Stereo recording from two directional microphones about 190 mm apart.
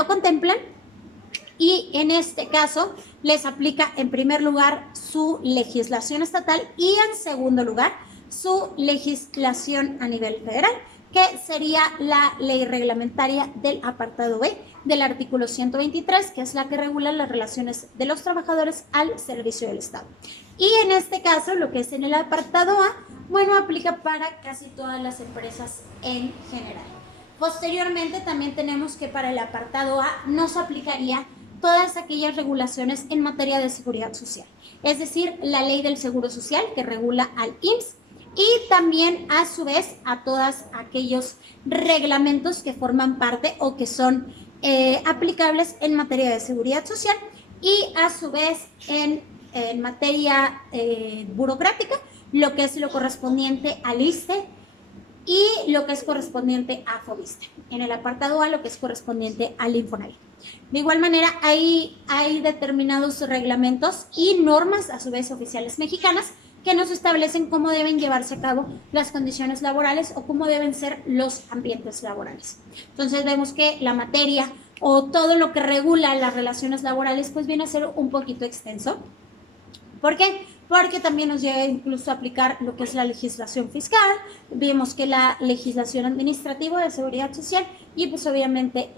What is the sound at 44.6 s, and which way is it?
A woman's voice, 20° left (ahead or behind).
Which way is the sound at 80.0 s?
25° left (ahead or behind).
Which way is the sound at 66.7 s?
25° left (ahead or behind).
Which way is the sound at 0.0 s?
20° left (ahead or behind).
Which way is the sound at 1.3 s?
20° left (ahead or behind).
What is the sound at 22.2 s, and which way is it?
A woman's voice, 20° left (ahead or behind).